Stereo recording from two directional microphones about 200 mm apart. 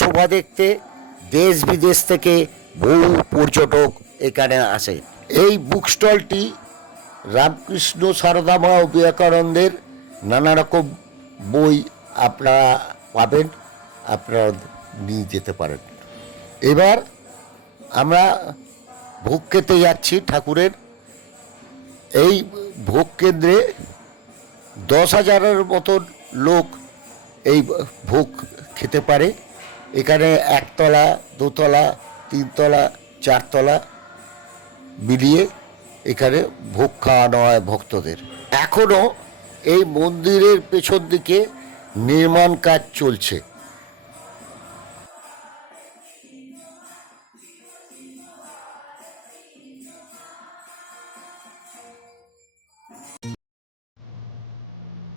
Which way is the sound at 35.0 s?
50° right (ahead or behind).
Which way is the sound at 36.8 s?
50° right (ahead or behind).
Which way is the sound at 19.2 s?
45° right (ahead or behind).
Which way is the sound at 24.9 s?
50° right (ahead or behind).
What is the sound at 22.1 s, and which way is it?
A man's voice, 55° right (ahead or behind).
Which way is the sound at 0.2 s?
45° right (ahead or behind).